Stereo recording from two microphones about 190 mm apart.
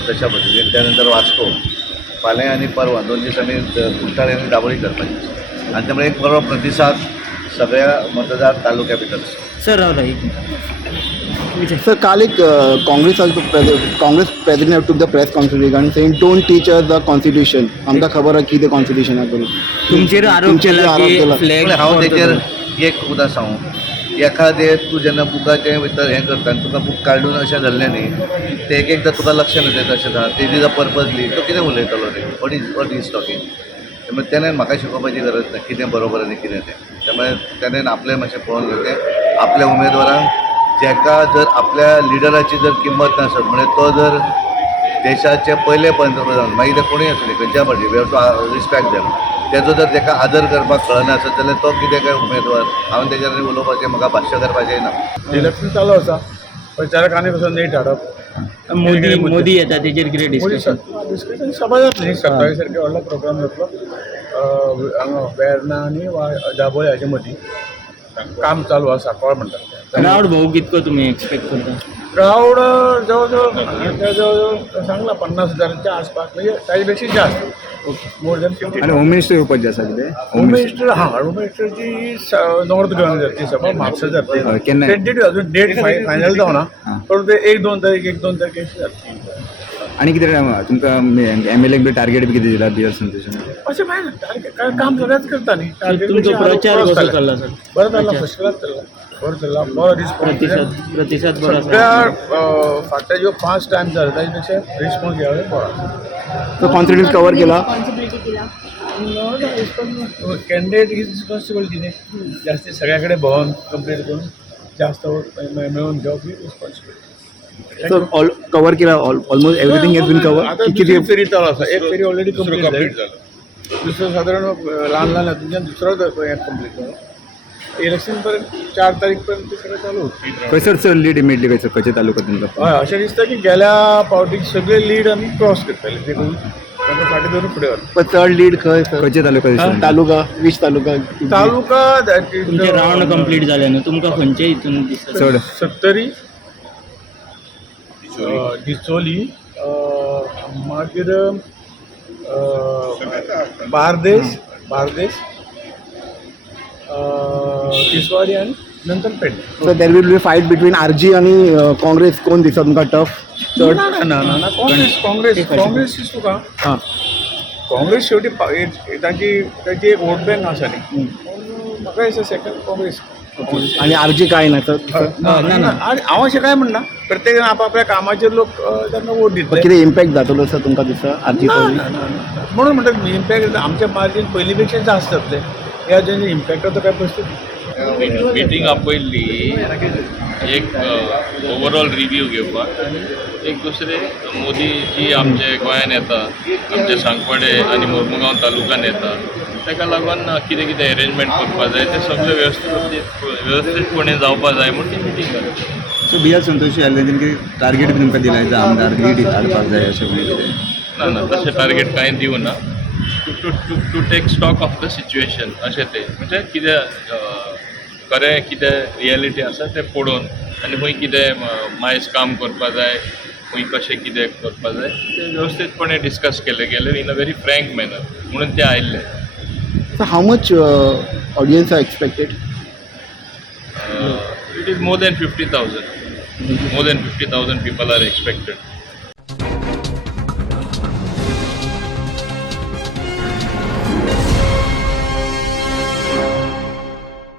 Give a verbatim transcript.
तशा पद्धतीने त्यानंतर वास्को फाल्यां आनी परवा दोन दीस आमी कुट्टाळे आनी दाबोळी करपाची आनी त्यामुळे एक बरो प्रतिसाद सगळ्या मतदार तालुक्या भितर सर रावला सर काल एक Congress Congress president took the press conference regarding saying don't teach us the constitution आमकां खबर आसा कितें कॉन्स्टिट्यूशन आसा तुमचेर आरोप केला की हांव तेचेर एक उदाहरण सांगू एखादे तूं जेन्ना बुकाचें भितर हें करता आनी तुका बूक काडून अशें धरलें न्ही तें एक एकदां तुका लक्ष नदता अशें जाता तेजी जर पर्पजली तो कितें उलयतलो न्ही what is what is talking त्यामुळे त्याने म्हाका शिकोवपाची गरज ना कितें बरोबर आनी कितें तें त्यामुळे त्याने आपलें मातशें पळोवन घेतलें आपल्या उमेदवारांक जेका जर आपल्या लिडराची जर किंमत नासत म्हणजे तो जर देशाचे पयले पंतप्रधान मागीर ते कोणूय आसली खंयच्या party we have to respect them तेजो जर ताका आदर करपाक कळना आसत जाल्यार तो कितें काय उमेदवार हांव तेजेर उलोवपाचें म्हाका भाश्य करपाचें ना इलेक्शन चालू आसा प्रचारक आनी कसो नेट हाडप मोदी मोदी येता तेजेर कितें डिस्कशन डिस्कशन सभा जातली सकाळी सारके व्हडलो प्रोग्राम जातलो हांगा वेर्ना आनी दाबोळे हाजे मदीं काम चालू आसा कळ म्हणटा क्रावड भाऊ कितको तुमी एक्सपेक्ट करता क्रावड जवळ जवळ जवळ जवळ सांगला पन्नास हजारांच्या आसपास म्हणजे ताजे पेक्षा जास्त ओके मोर दॅन फिफ्टी आनी होम मिनिस्टर येवपाचें आसा कितें होम मिनिस्टर हा होम मिनिस्टरची नॉर्थ गोंयान जातली सभा म्हापसा जातली केन्ना टेंटेटिव्ह अजून डेट फायनल जावना पण ते एक दोन तारीख एक दोन तारीख अशी जातली आनी कितें तुमकां एम एल एक बी टार्गेट बी कितें दिला बियर संतोषान अशें काय ना काम सगळ्याच करता न्ही तुमचो प्रचार कसो चल्ला सर बरो चल्ला फस्ट क्लास चल्ला बरो चल्ला बरो रिस्पॉन्स प्रतिसाद बरो सगळ्या फाटल्या ज्यो पांच टायम जाले ताचे पेक्षा रिस्पॉन्स ह्या वेळेस बरो तो कॉन्फिडन्स कवर केला कॅन्डिडेट इज रिस्पॉन्सिबिलिटी न्ही जास्त सगळ्या कडेन भोंवन कंप्लीट करून जास्त मेळून घेवप ही रिस्पॉन्सिबिलिटी So all cover केला almost everything has been covered. आता किती फेरी चालू आसा एक फेरी ऑलरेडी कंप्लीट झाला दुसरो साधारण ल्हान ल्हान हातूंतल्यान दुसरो कंप्लीट जाला इलेक्शन पर्यंत चार तारीख पर्यंत सगळें चालू खंयसर सर लीड मेळटली खंयसर खंयच्या तालुक्यांत तुमकां हय अशें दिसता की गेल्या पावटीक सगळे लीड आमी क्रॉस करताले देखून तांकां फाटी धरून फुडें व्हरता पण चड लीड खंय खंयच्या तालुक्यांत तालुका वीस तालुका तालुका तुमचे रावंड कंप्लीट जाले न्हू तुमकां खंयचे हितून दिसता चड सत्तरी डिचोली मागीर बार्देस बार्देस तिसवाडी आनी नंतर Pedne so there will B fight between RG आनी काँग्रेस कोण दिसता तुमकां टफ चड ना ना ना काँग्रेस काँग्रेस काँग्रेस दिसता तुका हां काँग्रेस शेवटी तांची तांची एक वोट बँक आसा न्ही म्हाका दिसता सेकंड काँग्रेस आणि आरजी काय ना हांव अशें काय म्हणना प्रत्येक जाण आपल्या कामाचेर लोक तांकां वोट दितले कितें इम्पॅक्ट जातलो सर तुमकां दिसता आरजी म्हणून म्हणटा इम्पॅक्ट आमच्या मार्जीन पयलीं पेक्षा जास्त जातले ह्या जेन्ना इम्पॅक्टाचो काय परिस्थिती मिटींग आपयल्ली एक ओवरऑल रिव्यू घेवपाक एक दुसरे मोदी जी आमचे गोंयान येता आमचे सांकवाडे आनी मुर्मुगांव तालुक्यान येता ताका लागून कितें कितें अरेंजमेंट करपाक जाय तें सगळें व्यवस्थीत व्यवस्थीतपणे जावपाक जाय म्हूण ती मिटींग जाली सो बी आर संतोश यादवान कितें टार्गेट बी तुमकां दिलां आमदार लीड हाडपाक जाय अशें म्हणून कितें ना ना तशें टार्गेट कांय दिवना to to to take stock of the situation अशें तें म्हणजे कितें खरें कितें रियलिटी आसा तें पळोवन आनी खंय कितें मायज काम करपाक जाय खंय कशें कितें करपाक जाय तें वेवस्थीतपणे डिस्कस केलें गेलें in a very frank manner म्हणून ते आयिल्ले So how much uh, audience are expected? Uh, it is more than fifty thousand. More than fifty thousand people are expected.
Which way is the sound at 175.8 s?
Centre (ahead or behind).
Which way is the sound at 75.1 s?
Centre (ahead or behind).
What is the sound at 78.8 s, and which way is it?
Speech, 45° left (ahead or behind).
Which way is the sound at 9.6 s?
60° left (ahead or behind).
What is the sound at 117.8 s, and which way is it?
Speech, 5° right (ahead or behind).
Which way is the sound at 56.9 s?
Centre (ahead or behind).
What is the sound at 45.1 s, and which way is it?
A man's voice, centre (ahead or behind).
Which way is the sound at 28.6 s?
Centre (ahead or behind).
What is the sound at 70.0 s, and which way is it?
Speech, 45° right (ahead or behind).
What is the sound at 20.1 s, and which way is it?
Speech, 55° left (ahead or behind).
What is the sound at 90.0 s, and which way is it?
A man's voice, 45° left (ahead or behind).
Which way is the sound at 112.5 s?
5° right (ahead or behind).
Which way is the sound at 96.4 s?
35° right (ahead or behind).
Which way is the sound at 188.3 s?
Centre (ahead or behind).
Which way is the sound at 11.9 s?
20° right (ahead or behind).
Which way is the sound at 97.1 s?
50° right (ahead or behind).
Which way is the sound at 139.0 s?
55° left (ahead or behind).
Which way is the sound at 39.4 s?
Centre (ahead or behind).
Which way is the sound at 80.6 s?
Centre (ahead or behind).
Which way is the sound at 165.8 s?
Centre (ahead or behind).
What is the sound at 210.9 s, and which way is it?
Speech, centre (ahead or behind).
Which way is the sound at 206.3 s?
60° right (ahead or behind).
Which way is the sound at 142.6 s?
50° right (ahead or behind).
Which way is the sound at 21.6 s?
Centre (ahead or behind).